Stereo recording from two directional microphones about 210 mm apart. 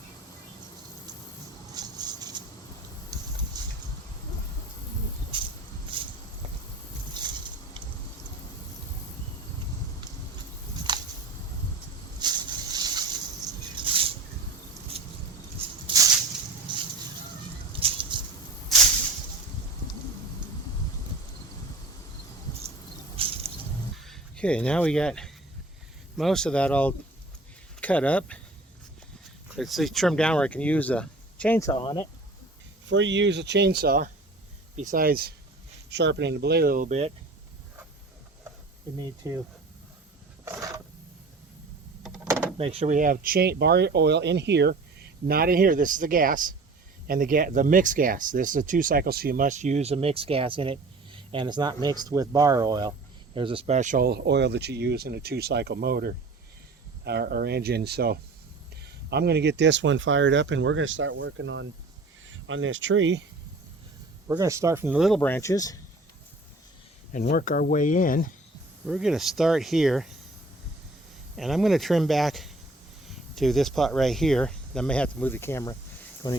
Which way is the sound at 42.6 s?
25° right (ahead or behind).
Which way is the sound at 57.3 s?
50° right (ahead or behind).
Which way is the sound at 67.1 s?
40° left (ahead or behind).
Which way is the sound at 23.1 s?
25° right (ahead or behind).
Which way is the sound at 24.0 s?
Centre (ahead or behind).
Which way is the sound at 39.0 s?
15° right (ahead or behind).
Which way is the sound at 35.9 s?
55° right (ahead or behind).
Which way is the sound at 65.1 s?
10° left (ahead or behind).